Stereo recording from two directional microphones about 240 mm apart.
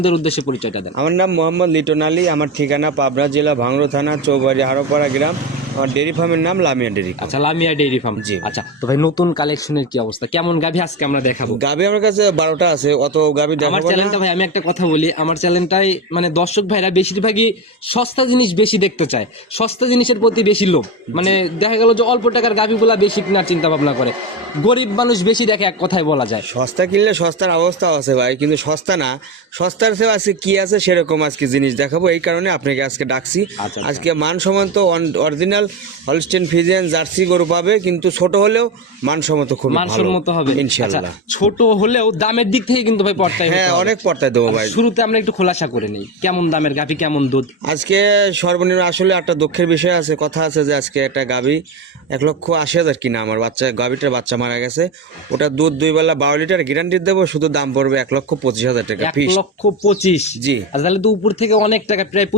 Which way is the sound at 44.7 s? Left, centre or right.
Left.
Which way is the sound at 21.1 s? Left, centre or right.
Left.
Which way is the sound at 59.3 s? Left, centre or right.
Left.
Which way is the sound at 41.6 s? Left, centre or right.
Left.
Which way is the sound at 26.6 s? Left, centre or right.
Right.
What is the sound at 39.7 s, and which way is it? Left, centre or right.
A man's voice, left.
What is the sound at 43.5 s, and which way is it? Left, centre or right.
Speech, right.